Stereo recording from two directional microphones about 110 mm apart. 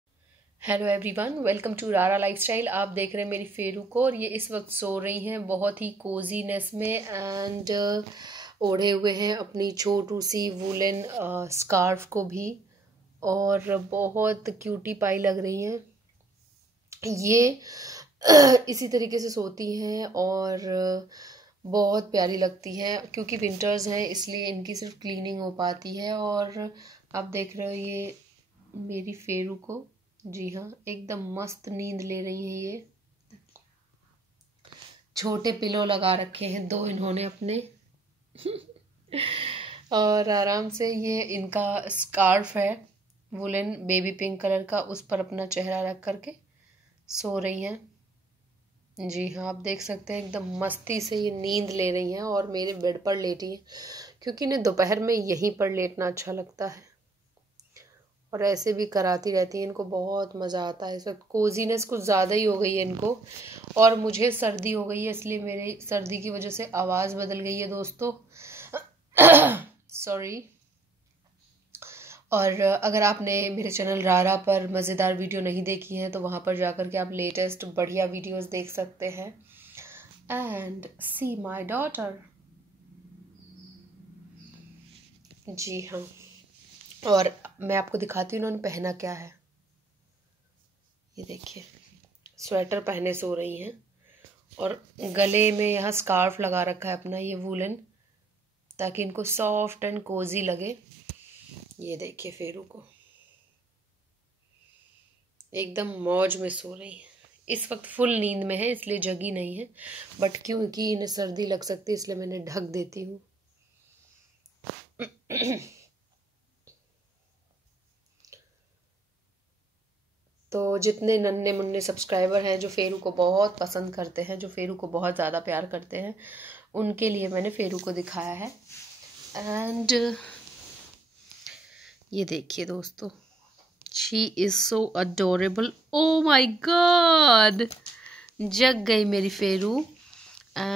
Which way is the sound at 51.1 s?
40° right (ahead or behind).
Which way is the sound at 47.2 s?
10° right (ahead or behind).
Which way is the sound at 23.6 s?
30° right (ahead or behind).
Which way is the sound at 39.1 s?
60° right (ahead or behind).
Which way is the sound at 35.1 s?
35° right (ahead or behind).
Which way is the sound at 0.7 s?
15° right (ahead or behind).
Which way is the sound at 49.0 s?
5° right (ahead or behind).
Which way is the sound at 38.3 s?
60° right (ahead or behind).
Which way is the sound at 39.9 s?
35° right (ahead or behind).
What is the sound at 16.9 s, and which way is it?
Speech, 30° right (ahead or behind).